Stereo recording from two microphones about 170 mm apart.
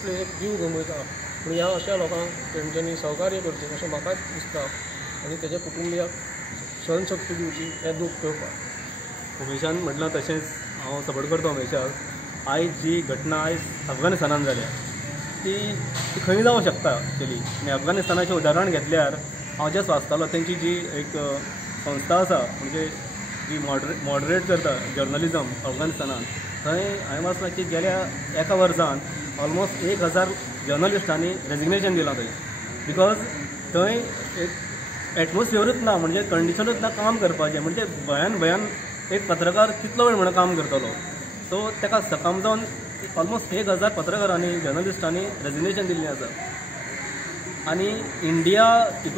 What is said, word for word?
जीव गमयता पूण ह्या अशा लोकांक तेंच्यांनी सहकार्य करचें अशें म्हाका दिसता आनी तेज्या कुटुंबियाक सहनशक्ती दिवची हें दूख घेवपाक. उमेशान म्हटलां तशेंच हांव सपोर्ट करता उमेशाक. आयज जी घटना आयज अफगानिस्तानान जाल्या ती ती खंय जावंक शकता एक्चुअली. आनी अफगानिस्तानाचें उदाहरण घेतल्यार हांव जें वाचतालो तेंची जी एक संस्था आसा म्हणजे जी मॉडरे मॉडरेट करता जर्नलिजम अफगानिस्तानान, थंय हांवें वाचलां की गेल्या एका वर्सान ऑलमोस्ट एक हजार जर्नलिस्टांनी रेजिग्नेशन दिलां थंय. बिकॉज थंय एक एटमॉस्फियरूच ना, म्हणजे कंडिशनूच ना काम करपाचें. म्हणजे भयान भयान एक पत्रकार कितलो वेळ म्हणून काम करतलो. सो ताका सकाम जावन ऑलमोस्ट एक हजार पत्रकारांनी जर्नलिस्टांनी रेजिग्नेशन दिल्लें आसा. आनी इंडिया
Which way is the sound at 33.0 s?
10° left (ahead or behind).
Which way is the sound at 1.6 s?
5° right (ahead or behind).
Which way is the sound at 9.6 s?
Centre (ahead or behind).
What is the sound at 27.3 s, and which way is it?
Speech, 10° left (ahead or behind).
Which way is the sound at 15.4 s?
10° left (ahead or behind).